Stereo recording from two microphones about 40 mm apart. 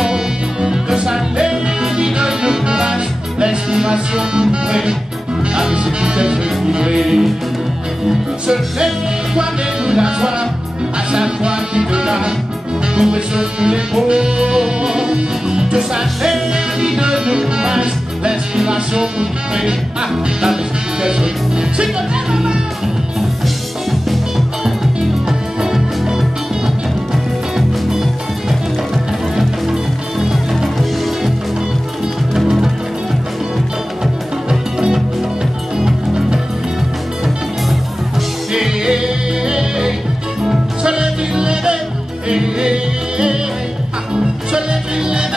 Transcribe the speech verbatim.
que ça fait dit dans une place, l'estimation tout près, avec ce qui t'est fait. Ce fait quoi de nous asseoir, à chaque fois qu'il te l'a, nous sur l'épaule, que ça fait dit dans une place, l'estimation tout près, avec ce qui t'est fait. C'est que t'es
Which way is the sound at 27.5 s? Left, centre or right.
Centre.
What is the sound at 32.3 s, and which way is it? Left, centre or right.
Music, centre.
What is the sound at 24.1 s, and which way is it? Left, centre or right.
Music, centre.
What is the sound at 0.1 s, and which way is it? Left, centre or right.
Music, centre.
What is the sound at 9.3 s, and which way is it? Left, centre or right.
Music, centre.